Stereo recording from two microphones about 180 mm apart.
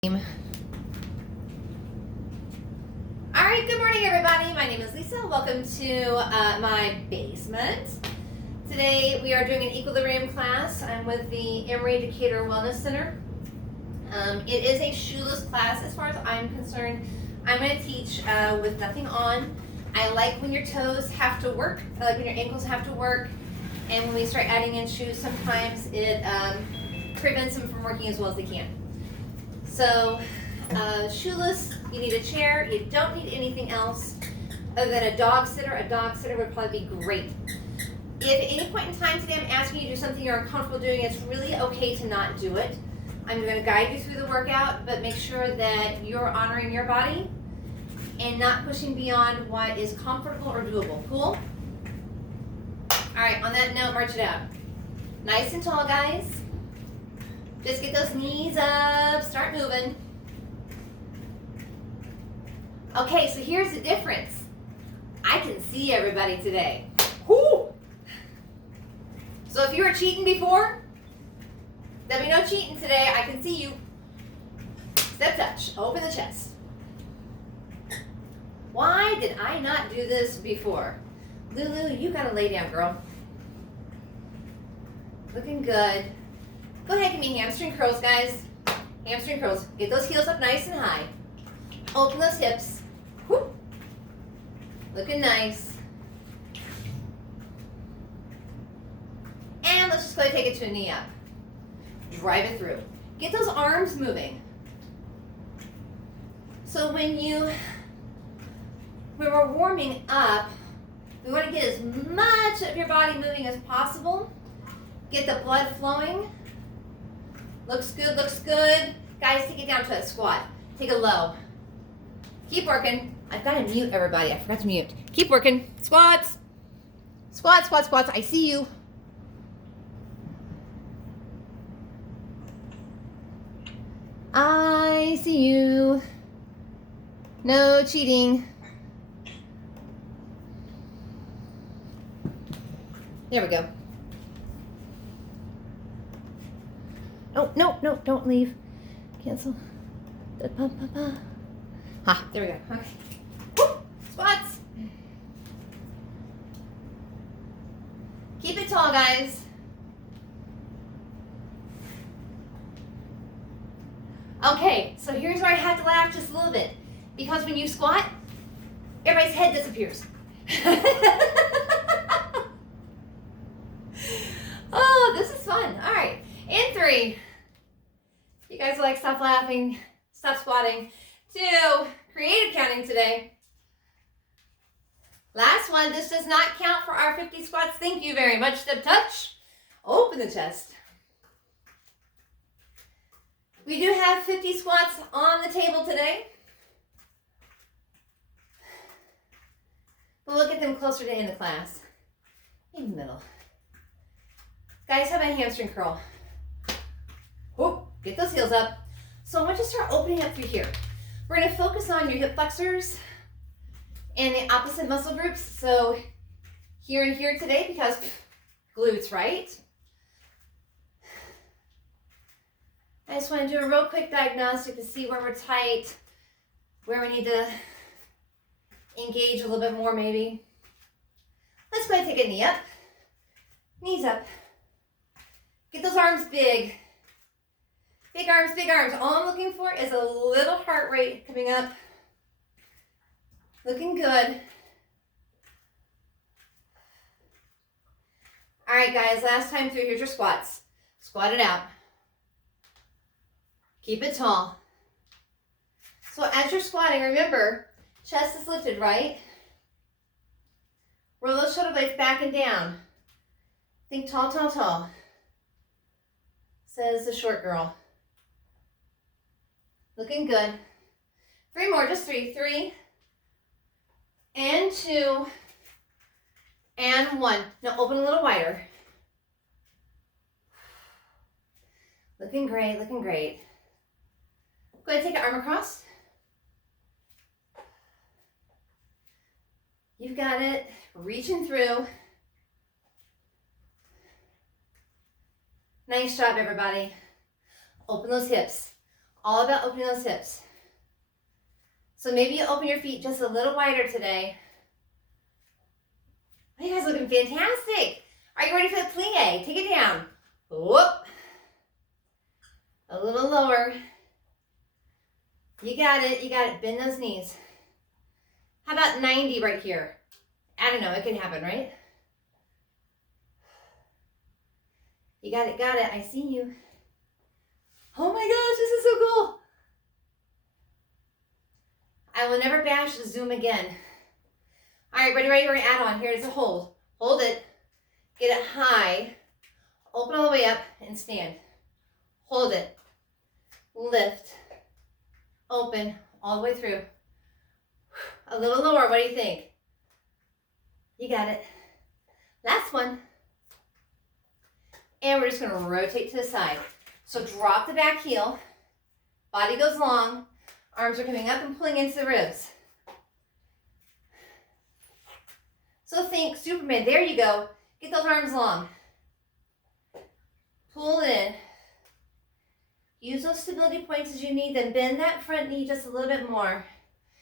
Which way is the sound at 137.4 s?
20° left (ahead or behind).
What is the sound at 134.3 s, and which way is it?
Child singing, 20° left (ahead or behind).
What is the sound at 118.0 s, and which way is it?
Music, 15° right (ahead or behind).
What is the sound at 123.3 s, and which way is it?
A woman's voice, 20° right (ahead or behind).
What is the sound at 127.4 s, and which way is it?
Child singing, 20° left (ahead or behind).